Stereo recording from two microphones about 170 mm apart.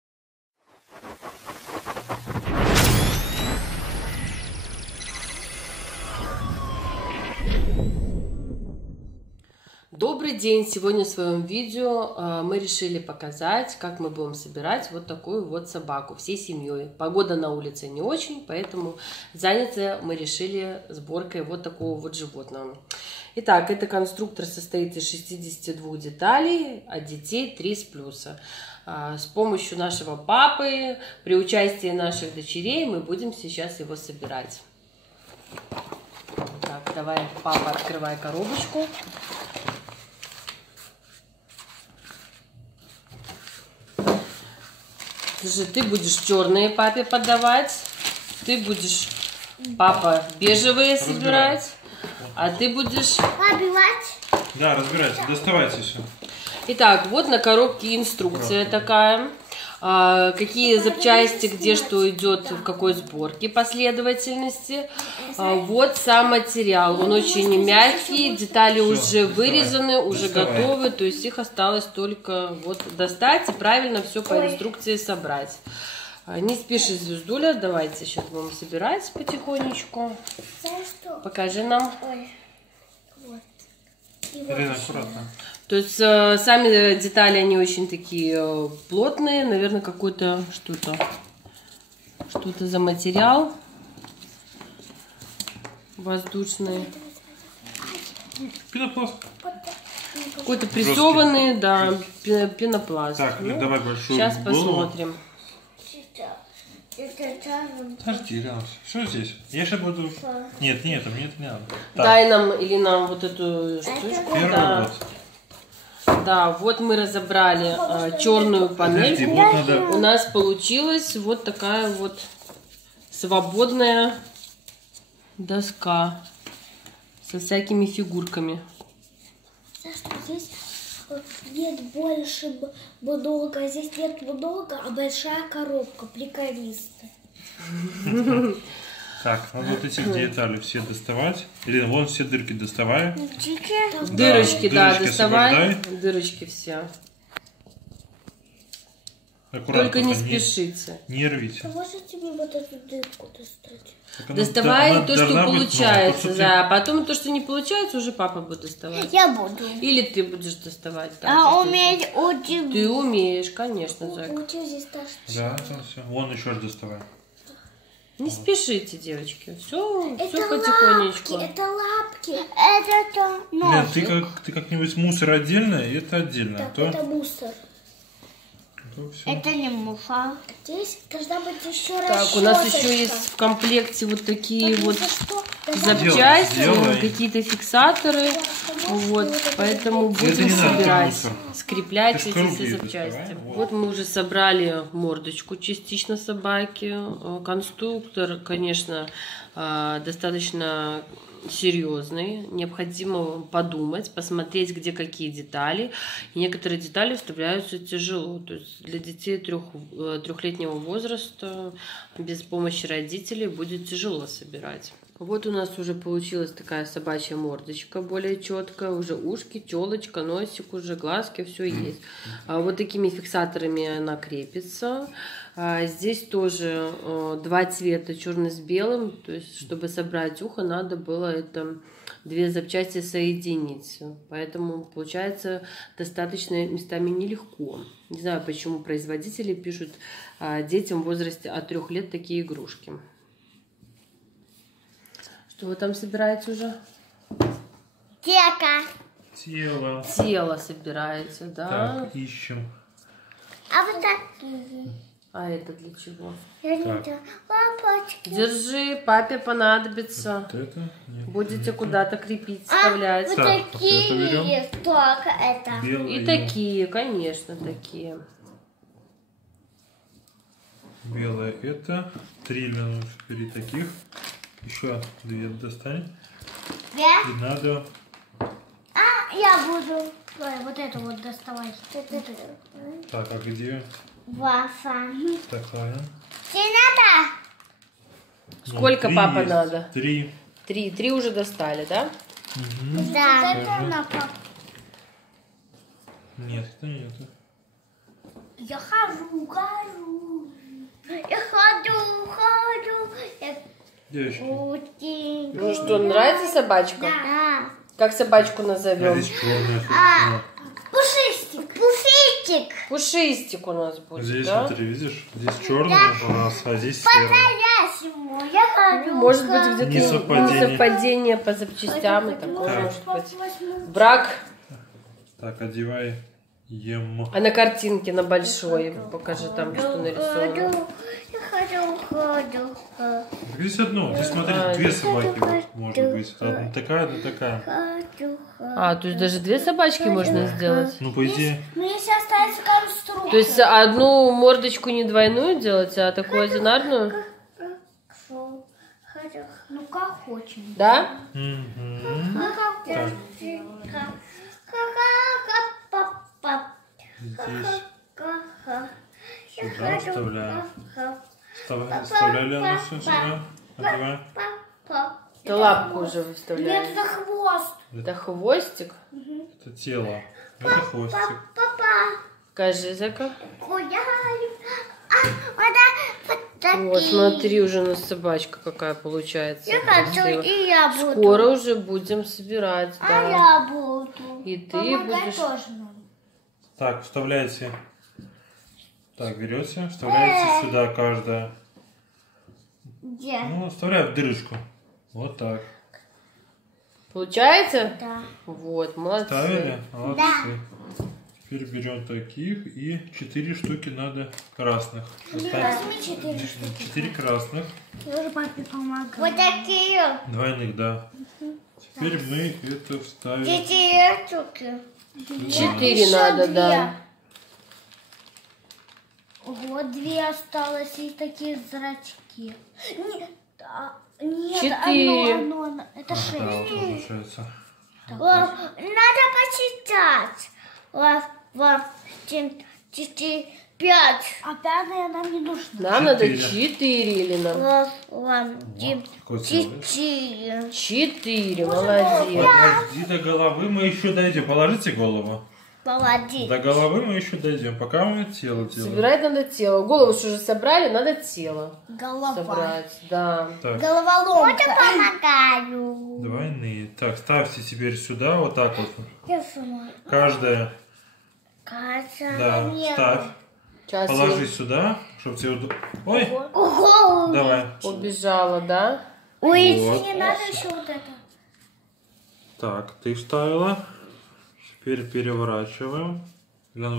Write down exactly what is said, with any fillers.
Добрый день! Сегодня в своем видео мы решили показать, как мы будем собирать вот такую вот собаку всей семьей. Погода на улице не очень, поэтому заняты мы решили сборкой вот такого вот животного. Итак, этот конструктор состоит из шестидесяти двух деталей, от детей три с плюса. С помощью нашего папы, при участии наших дочерей мы будем сейчас его собирать. Так, давай, папа, открывай коробочку. Слушай, ты будешь черные папе подавать, ты будешь, папа, бежевые собирать, а ты будешь... Разбирать. Да, разбирайте, доставайте все. Итак, вот на коробке инструкция Правда. такая, а, какие запчасти, где что идет, в какой сборке последовательности. А, вот сам материал, он очень мягкий, детали все, уже вырезаны, доставай. уже доставай. готовы, то есть их осталось только вот достать и правильно все по инструкции собрать. А, не спеши, Звездуля, давайте сейчас будем собирать потихонечку. Покажи нам. Ирина, аккуратно. То есть э, сами детали, они очень такие э, плотные. Наверное, какой-то что-то что-то за материал воздушный. Пенопласт. Какой-то прессованный, да, пенопласт. Так, ну, давай большую. Сейчас голову. посмотрим. Подожди, что здесь? Я сейчас буду... Нет, нет, мне это не надо. Так. Дай нам, или нам вот эту штучку. Да. да, вот мы разобрали а, черную панельку. Подожди, вот надо... У нас получилась вот такая вот свободная доска со всякими фигурками. Здесь нет больше много, здесь нет много, а большая коробка, приколисты. Так, надо вот эти детали все доставать. Или вон все дырки доставай. Дырочки, да, доставай. Дырочки все. Только не спешите. Не рвите. Можете мне вот эту дырку достать? Доставай то, что получается, да. Потом то, что не получается, уже папа будет доставать. Я буду. Или ты будешь доставать. А уметь очень. Ты умеешь, конечно, Зайка. Да, все. Вон еще раз доставай. Не спешите, девочки. Все, это все потихонечку. Лапки, это лапки. Это то. Нет, ты как ты как-нибудь мусор отдельно, и это отдельно. Так, то... это мусор. Это не муха. Здесь должна быть еще раз. Так, у нас еще есть в комплекте вот такие вот запчасти, какие-то фиксаторы. Вот, поэтому будем собирать, скреплять эти все запчасти. Вот мы уже собрали мордочку частично собаки. Конструктор, конечно, достаточно серьезный, необходимо подумать, посмотреть, где какие детали. И некоторые детали вставляются тяжело. То есть для детей трех, трехлетнего возраста без помощи родителей будет тяжело собирать. Вот у нас уже получилась такая собачья мордочка, более четкая, уже ушки, челочка, носик, уже глазки, все есть. Вот такими фиксаторами она крепится. Здесь тоже два цвета, черный с белым, то есть чтобы собрать ухо, надо было это две запчасти соединить, поэтому получается достаточно местами нелегко. Не знаю, почему производители пишут детям в возрасте от трех лет такие игрушки. Что вы там собираете уже? Тело. Тело. Тело собираете, да? Так, ищем. А вот такие. А это для чего? Лапочки. Держи, папе понадобится. Вот это? Нет, будете куда-то крепить, вставлять. А, вот так, такие, вот только это. Белые. И такие, конечно, такие. Белое это. Три теперь таких. Еще две достань. Да? И надо... А, я буду вот это вот доставать. Так, а где? Вафа. Такая. Тебе надо? Сколько, ну, папа есть. Надо? Три. Три. Три уже достали, да? Угу. Да. Это нет, это нету. Я хожу, хожу. Я ходу, ходу. Я... Девочки. Ну что, нравится собачка? Да. Как собачку назовем? А, пушистик. Пушистик. Пушистик у нас будет, здесь, да? Смотри, видишь? Здесь черный да. У нас, а здесь по-настоящему. Я хочу. Ну, может быть, где-то несовпадение. несовпадение по запчастям и такое, может быть. Брак. Так, одевай. Ем. А на картинке, на большой, покажи там, что нарисовано. Здесь одно, здесь смотри, а, две собаки может быть. Одна такая, одна такая. А, то есть даже две собачки можно сделать? Ну, по идее. Мне сейчас остается конструкция. То есть одну мордочку не двойную делать, а такую одинарную? Ну, как хочешь. Да? Здесь. Сюда вставляю. Вставляли она все сюда? Одевай. Это лапку уже выставляем. Нет, это хвост. Это хвостик? Угу. Это тело. Это хвостик. Покажи, Зека. Вот, смотри, уже у нас собачка какая получается. Я хочу, и я буду. Скоро уже будем собирать. А да. Я буду. И ты помогать будешь. Тоже. Так, вставляйте. Так, берете, вставляете сюда каждая. Где? Ну, вставляю в дырочку. Вот так. Получается? Да. Вот, молодцы. Ставили? Молодцы. Да. Теперь берем таких и четыре штуки надо красных. Четыре, четыре красных. Я уже папе помогаю. Вот такие. Двойных, да. Угу. Теперь так. Мы это вставим. Четыре штуки. Четыре надо, да. Вот две осталось и такие зрачки. Нет, а, нет четыре. Одно, одно, это а, шесть. Да, вот получается. Так, вот. Надо посчитать. Вот, вот, четыре, пять. А пятая нам не нужна. Нам надо четыре или нам? Вот, вот, четыре. Четыре, молодец. Подожди, до головы мы еще дойдем. Положите голову. Молодец. До головы мы еще дойдем, пока мы тело делаем. Собирать надо тело. Голову уже собрали, надо тело. Голова. Собрать, да. Головоломка. Я помогаю. Двойные. Так, ставьте теперь сюда, вот так вот. Я сама. Каждая. Каждая. Да, ставь. Сейчас положи я... сюда, чтобы тебе удобно. Ой. Ого. Давай. Убежала, да? Ой, вот. Не надо еще вот это. Так, ты вставила. Теперь переворачиваем.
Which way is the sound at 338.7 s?
5° right (ahead or behind).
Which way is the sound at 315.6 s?
70° left (ahead or behind).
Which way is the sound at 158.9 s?
50° right (ahead or behind).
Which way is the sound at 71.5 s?
5° left (ahead or behind).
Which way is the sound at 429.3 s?
65° right (ahead or behind).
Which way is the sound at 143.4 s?
50° right (ahead or behind).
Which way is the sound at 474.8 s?
30° left (ahead or behind).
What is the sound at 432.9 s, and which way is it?
A child's voice, 60° right (ahead or behind).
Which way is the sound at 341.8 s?
35° left (ahead or behind).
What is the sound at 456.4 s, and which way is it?
Speech, 65° left (ahead or behind).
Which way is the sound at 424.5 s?
5° right (ahead or behind).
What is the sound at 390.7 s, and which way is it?
Speech, 70° left (ahead or behind).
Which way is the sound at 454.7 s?
50° right (ahead or behind).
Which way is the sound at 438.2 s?
65° right (ahead or behind).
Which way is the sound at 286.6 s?
50° right (ahead or behind).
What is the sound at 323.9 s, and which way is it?
A woman's voice, centre (ahead or behind).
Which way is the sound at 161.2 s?
40° right (ahead or behind).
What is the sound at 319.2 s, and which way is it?
A woman's voice, 20° left (ahead or behind).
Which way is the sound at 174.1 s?
65° left (ahead or behind).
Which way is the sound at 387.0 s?
65° left (ahead or behind).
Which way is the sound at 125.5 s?
30° left (ahead or behind).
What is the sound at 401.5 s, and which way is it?
Speech, 55° left (ahead or behind).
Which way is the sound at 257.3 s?
70° right (ahead or behind).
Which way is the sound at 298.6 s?
25° left (ahead or behind).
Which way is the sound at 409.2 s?
70° right (ahead or behind).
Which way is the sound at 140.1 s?
80° left.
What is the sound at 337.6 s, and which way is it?
Speech, 70° right (ahead or behind).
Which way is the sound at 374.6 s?
60° right (ahead or behind).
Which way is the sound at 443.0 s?
80° left.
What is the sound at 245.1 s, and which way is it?
Speech, 20° left (ahead or behind).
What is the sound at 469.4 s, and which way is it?
A woman's voice, 50° right (ahead or behind).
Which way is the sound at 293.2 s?
55° right (ahead or behind).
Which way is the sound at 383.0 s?
35° right (ahead or behind).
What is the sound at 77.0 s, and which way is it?
Speech, 5° right (ahead or behind).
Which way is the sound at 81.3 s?
5° left (ahead or behind).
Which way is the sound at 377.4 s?
5° right (ahead or behind).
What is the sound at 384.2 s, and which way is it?
Speech, 10° right (ahead or behind).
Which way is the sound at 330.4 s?
75° right (ahead or behind).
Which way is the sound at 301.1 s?
50° right (ahead or behind).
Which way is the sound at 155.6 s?
Centre (ahead or behind).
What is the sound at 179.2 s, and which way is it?
A child's voice, 35° right (ahead or behind).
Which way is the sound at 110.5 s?
70° left (ahead or behind).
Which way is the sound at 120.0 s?
10° right (ahead or behind).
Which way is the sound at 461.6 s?
65° right (ahead or behind).